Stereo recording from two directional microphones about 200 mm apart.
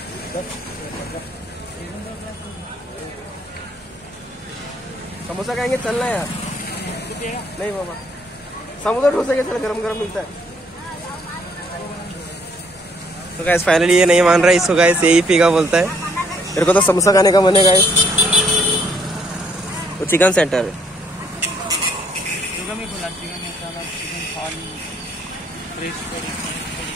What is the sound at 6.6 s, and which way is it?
Vehicle, 55° left (ahead or behind).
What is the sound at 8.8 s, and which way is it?
Speech, 5° left (ahead or behind).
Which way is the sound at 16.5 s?
10° left (ahead or behind).